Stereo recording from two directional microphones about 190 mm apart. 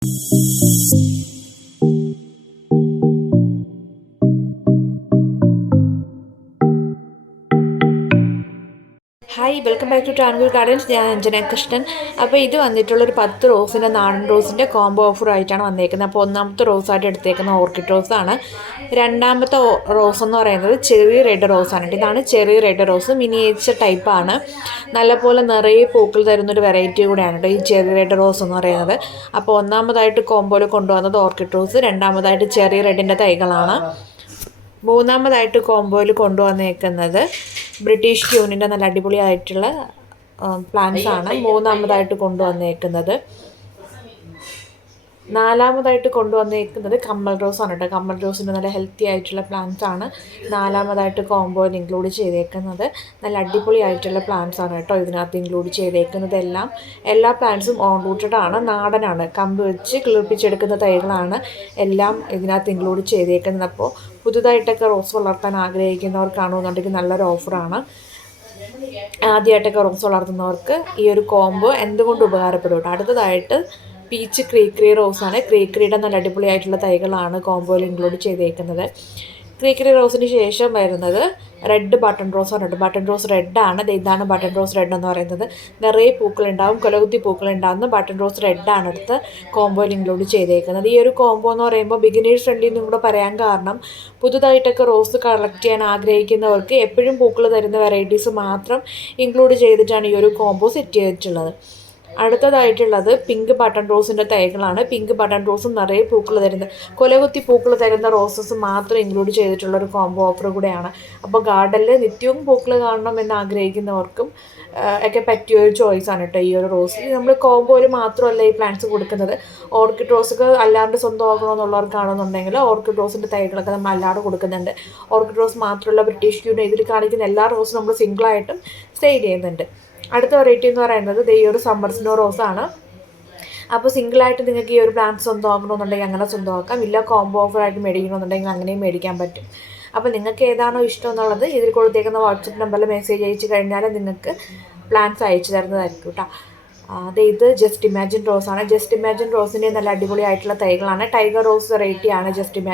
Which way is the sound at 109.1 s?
30° left (ahead or behind).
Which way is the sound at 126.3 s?
10° right (ahead or behind).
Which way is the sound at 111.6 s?
10° right (ahead or behind).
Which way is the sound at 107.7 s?
10° right (ahead or behind).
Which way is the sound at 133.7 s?
10° right (ahead or behind).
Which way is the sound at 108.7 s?
25° left (ahead or behind).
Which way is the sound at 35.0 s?
40° left (ahead or behind).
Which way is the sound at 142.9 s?
10° right (ahead or behind).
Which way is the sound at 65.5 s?
30° left (ahead or behind).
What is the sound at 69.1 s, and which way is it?
A woman's voice, 25° left (ahead or behind).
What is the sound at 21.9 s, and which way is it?
A woman's voice, 30° left (ahead or behind).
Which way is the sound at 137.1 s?
15° left (ahead or behind).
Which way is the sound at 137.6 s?
10° right (ahead or behind).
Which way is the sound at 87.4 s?
30° left (ahead or behind).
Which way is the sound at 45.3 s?
25° left (ahead or behind).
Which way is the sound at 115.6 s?
25° left (ahead or behind).